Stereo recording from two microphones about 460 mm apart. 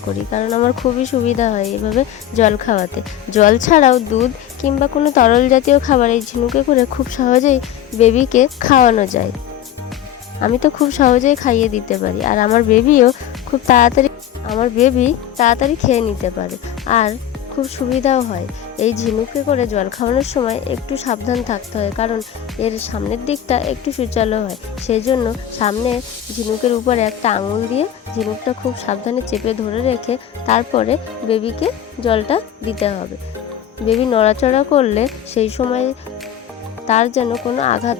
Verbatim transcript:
করি, কারণ আমার খুবই সুবিধা হয় এভাবে জল খাওয়াতে। জল ছাড়াও দুধ কিংবা কোনো তরল জাতীয় খাবার এই ঝিনুকে করে খুব সহজেই বেবিকে খাওয়ানো যায়। আমি তো খুব সহজেই খাইয়ে দিতে পারি, আর আমার বেবিও খুব তাড়াতাড়ি আমার বেবি তাড়াতাড়ি খেয়ে নিতে পারে, আর খুব সুবিধাও হয়। এই ঝিনুকে করে জল খাওয়ানোর সময় একটু সাবধান থাকতে হয়, কারণ এর সামনের দিকটা একটু সূচালো হয়, সেই জন্য সামনে ঝিনুকের উপরে একটা আঙুল দিয়ে ঝিনুকটা খুব সাবধানে চেপে ধরে রেখে তারপরে বেবিকে জলটা দিতে হবে। বেবি নড়াচড়া করলে সেই সময় তার যেন কোনো আঘাত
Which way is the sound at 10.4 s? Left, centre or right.
Centre.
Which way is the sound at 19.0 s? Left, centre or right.
Centre.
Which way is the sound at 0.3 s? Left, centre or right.
Centre.